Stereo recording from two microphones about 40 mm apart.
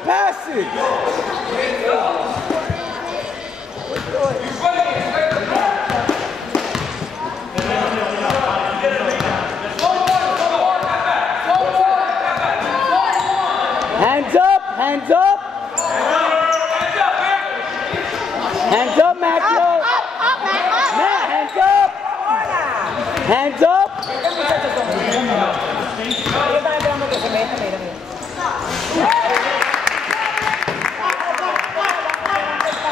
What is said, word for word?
Pass it! Hands up! Hands up! Hands up, Macro! Up, up, up, up. Matt, hands up! Hands up!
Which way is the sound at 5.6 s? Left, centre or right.
Centre.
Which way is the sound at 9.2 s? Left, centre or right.
Centre.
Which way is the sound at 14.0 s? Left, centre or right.
Right.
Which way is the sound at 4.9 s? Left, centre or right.
Centre.